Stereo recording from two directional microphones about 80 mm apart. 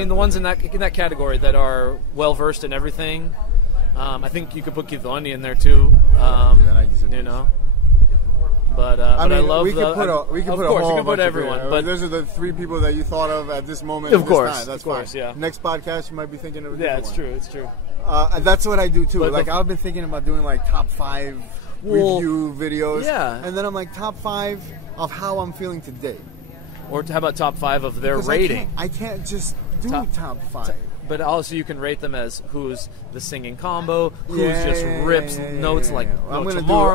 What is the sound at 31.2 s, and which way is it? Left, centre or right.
Speech, left.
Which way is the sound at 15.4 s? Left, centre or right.
Right.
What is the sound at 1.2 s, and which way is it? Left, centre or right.
Speech, left.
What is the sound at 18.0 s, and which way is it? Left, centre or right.
A man's voice, right.